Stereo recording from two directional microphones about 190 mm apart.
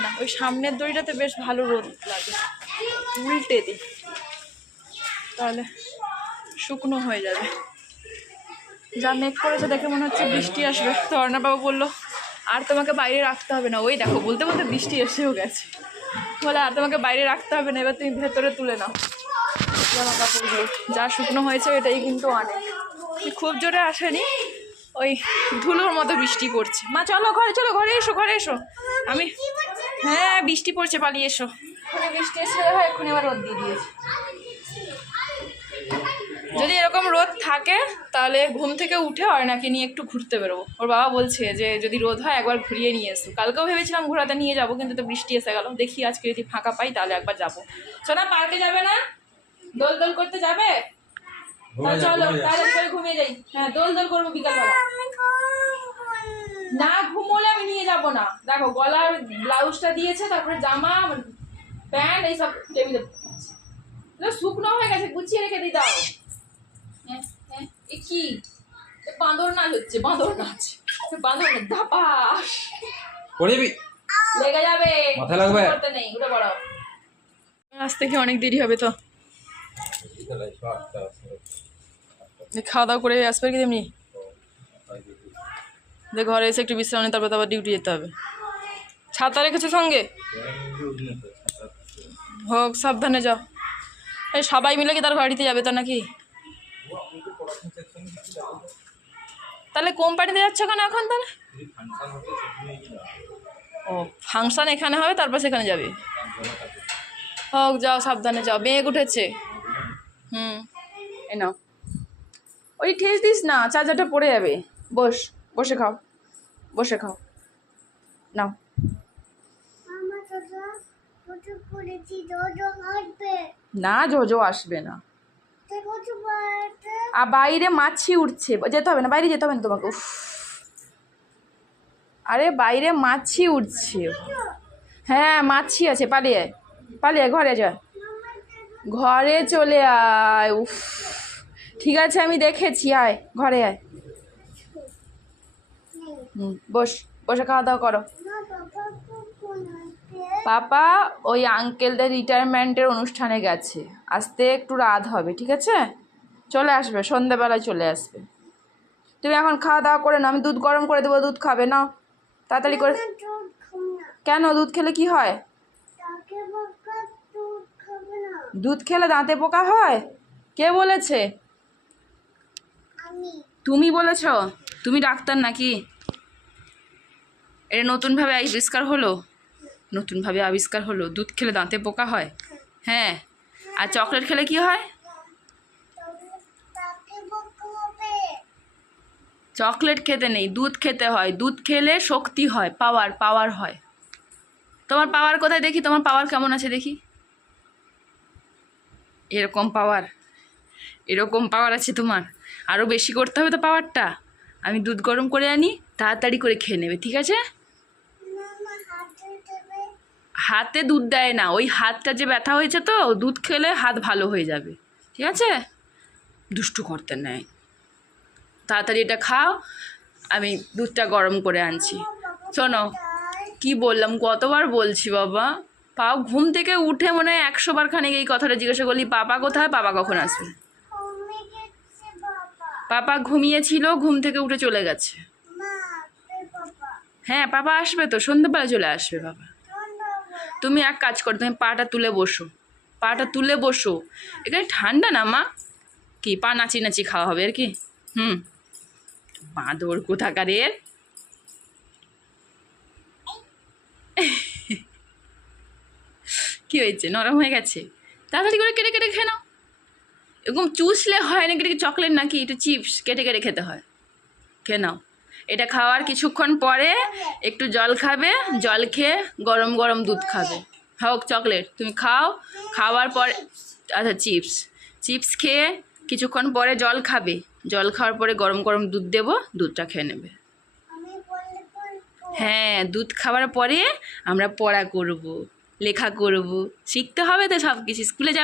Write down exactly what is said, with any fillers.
ওই সামনের দড়িটাতে বেশ ভালো রোদ লাগে, উল্টে দিই তাহলে শুকনো হয়ে যাবে। যা মেঘ করেছে দেখে মনে হচ্ছে বৃষ্টি আসবে। তো অর্ণাবাবু বললো আর তোমাকে বাইরে রাখতে হবে না, ওই দেখো বলতে বলতে বৃষ্টি এসেও গেছে। বলে আর তোমাকে বাইরে রাখতে হবে না, এবার তুমি ভেতরে তুলে নাও জামা কাপড়গুলো, যা শুকনো হয়েছে এটাই কিন্তু অনেক। খুব জোরে আসেনি, ওই ধুলোর মতো বৃষ্টি পড়ছে। মা চলো ঘরে, চলো ঘরে এসো, ঘরে এসো। আমি হ্যাঁ বৃষ্টি পড়ছে, পালিয়ে এসো। এখানে বৃষ্টি এসে হয়, এক্ষুনি আবার রোদ দিয়ে দিয়েছে। যদি এরকম রোদ থাকে তাহলে ঘুম থেকে উঠে অর্ণাকে নিয়ে একটু ঘুরতে বেরোবো। ওর বাবা বলছে যে যদি রোদ হয় একবার ঘুরিয়ে নিয়ে এসো। কালকেও ভেবেছিলাম ঘোরাতে নিয়ে যাবো, কিন্তু তো বৃষ্টি এসে গেল। দেখি আজকে যদি ফাঁকা পাই তাহলে একবার যাবো। সোনা পার্কে যাবে না? দোল দোল করতে যাবে? চলো তাড়াতাড়ি করে ঘুমিয়ে যাই। হ্যাঁ দোল দোল করবো বিকালবেলা। না ঘুমোলে আমি নিয়ে যাবো না। দেখো গলার ব্লাউজটা দিয়েছে, তারপরে জামা প্যান্ট এইসব টেবিলে শুকনো হয়ে গেছে, গুছিয়ে রেখে দিই। দাও কি বাঁদর নাচ হচ্ছে, বাঁদর নাচ, বাঁদর নাচ ধাপাস লেগে যাবে, মাথা লাগবে, করতে নেই, উঠে পড়াও। আসতে কি অনেক দেরি হবে, তো খাওয়া দাওয়া করে আসবে কি তেমনি দেখ ঘরে এসে একটু বিশ্রাম নিয়ে তারপর আবার ডিউটি যেতে হবে। ছাতা রেখেছো সঙ্গে? হোক, সাবধানে যাও। এই সবাই মিলে কি তার গাড়িতে যাবে তো নাকি? তাহলে কোম্পানিতে যাচ্ছ কেন এখন? তাহলে ও ফাংশন এখানে হবে, তারপর সেখানে যাবে। হোক, যাও সাবধানে যাও। মেঘ উঠেছে। হুম এ নাও, ওই ঠেস দিস না, চার্জারটা পড়ে যাবে। বস, বসে খাও, বসে খাও। নাও না, জোজো আসবে না। আর বাইরে মাছি উঠছে, যেতে হবে না, বাইরে যেতে হবে না তোমাকে। উফ, আরে বাইরে মাছি উঠছে। হ্যাঁ মাছি আছে, পালিয়ে পালিয়ে ঘরে যা, ঘরে চলে আয়। উফ ঠিক আছে, আমি দেখেছি, আয় ঘরে আয়। হুম বস, বসে খাওয়া দাওয়া করো। পাপা ওই আঙ্কেলদের রিটায়ারমেন্টের অনুষ্ঠানে গেছে, আসতে একটু রাত হবে, ঠিক আছে? চলে আসবে, সন্ধ্যাবেলায় চলে আসবে। তুমি এখন খাওয়া দাওয়া করে না, আমি দুধ গরম করে দেবো, দুধ খাবে না? তাড়াতাড়ি করে। কেন? দুধ খেলে কি হয়? দুধ খেলে দাঁতে পোকা হয়? কে বলেছে? তুমি বলেছ? তুমি ডাক্তার নাকি? এটা নতুনভাবে আবিষ্কার হলো, নতুনভাবে আবিষ্কার হলো দুধ খেলে দাঁতে পোকা হয়। হ্যাঁ, আর চকলেট খেলে কি হয়? চকলেট খেতে নেই, দুধ খেতে হয়। দুধ খেলে শক্তি হয়, পাওয়ার পাওয়ার হয়। তোমার পাওয়ার কোথায় দেখি? তোমার পাওয়ার কেমন আছে দেখি? এরকম পাওয়ার, এরকম পাওয়ার আছে তোমার? আরও বেশি করতে হবে তো পাওয়ারটা। আমি দুধ গরম করে আনি, তাড়াতাড়ি করে খেয়ে নেবে, ঠিক আছে? হাতে দুধ দেয় না, ওই হাতটা যে ব্যথা হয়েছে তো, দুধ খেলে হাত ভালো হয়ে যাবে, ঠিক আছে? দুষ্টু করতে নেই। তাড়াতাড়ি এটা খাও, আমি দুধটা গরম করে আনছি। শোনো কি বললাম, কতবার বলছি বাবা। পাও ঘুম থেকে উঠে মনে হয় একশো বার খানিক এই কথাটা জিজ্ঞাসা করলি, পাপা কোথায়, পাপা কখন আসবে? পাপা ঘুমিয়েছিল, ঘুম থেকে উঠে চলে গেছে। হ্যাঁ পাপা আসবে তো, সন্ধ্যাবেলা চলে আসবে বাবা। তুমি এক কাজ করো, তুমি পাটা তুলে বসো, পাটা তুলে বসো। এখানে ঠান্ডা না মা, কি পা নাচি নাচি খাওয়া হবে আর কি? হুম বাঁদর কোথাকারের। কি হয়েছে? নরম হয়ে গেছে? তাড়াতাড়ি করে কেটে কেটে খেয়ে নাও। এরকম চুষলে হয় না, কেটে চকলেট নাকি, একটু চিপস কেটে কেটে খেতে হয়। খেয়ে নাও। এটা খাওয়ার কিছুক্ষণ পরে একটু জল খাবে, জল খেয়ে গরম গরম দুধ খাবে। হোক চকলেট তুমি খাও, খাওয়ার পরে আচ্ছা চিপস চিপস খেয়ে কিছুক্ষণ পরে জল খাবে, জল খাওয়ার পরে গরম গরম দুধ দেবো, দুধটা খেয়ে নেবে। হ্যাঁ দুধ খাওয়ার পরে আমরা পড়া করব, লেখা করব, শিখতে হবে তো সব কিছু, স্কুলে যাবে।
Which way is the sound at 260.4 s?
5° right (ahead or behind).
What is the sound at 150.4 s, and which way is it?
A woman's voice, 5° left (ahead or behind).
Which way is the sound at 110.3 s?
5° right (ahead or behind).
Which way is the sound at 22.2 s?
10° right (ahead or behind).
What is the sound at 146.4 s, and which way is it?
A woman's voice, 15° left (ahead or behind).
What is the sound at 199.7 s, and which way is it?
A woman's voice, centre (ahead or behind).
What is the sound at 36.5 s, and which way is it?
A woman's voice, 5° right (ahead or behind).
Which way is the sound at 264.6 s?
10° right (ahead or behind).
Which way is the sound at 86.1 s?
5° right (ahead or behind).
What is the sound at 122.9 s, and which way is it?
A woman's voice, 10° left (ahead or behind).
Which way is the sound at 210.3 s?
5° right (ahead or behind).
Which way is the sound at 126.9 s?
5° left (ahead or behind).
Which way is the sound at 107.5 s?
Centre (ahead or behind).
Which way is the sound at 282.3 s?
5° right (ahead or behind).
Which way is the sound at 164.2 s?
10° left (ahead or behind).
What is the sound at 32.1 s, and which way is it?
A woman's voice, 15° right (ahead or behind).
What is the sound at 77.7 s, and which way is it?
Speech, 10° right (ahead or behind).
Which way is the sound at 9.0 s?
5° right (ahead or behind).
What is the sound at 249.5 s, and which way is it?
Speech, centre (ahead or behind).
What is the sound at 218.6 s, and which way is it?
A woman's voice, centre (ahead or behind).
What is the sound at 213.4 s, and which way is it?
A woman's voice, centre (ahead or behind).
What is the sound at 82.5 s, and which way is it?
Speech, 5° right (ahead or behind).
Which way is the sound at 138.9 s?
5° left (ahead or behind).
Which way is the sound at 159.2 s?
5° left (ahead or behind).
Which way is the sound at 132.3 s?
10° left (ahead or behind).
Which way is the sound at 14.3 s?
5° right (ahead or behind).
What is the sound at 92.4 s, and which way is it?
A woman's voice, 10° right (ahead or behind).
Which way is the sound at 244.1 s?
5° right (ahead or behind).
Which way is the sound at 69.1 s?
30° left (ahead or behind).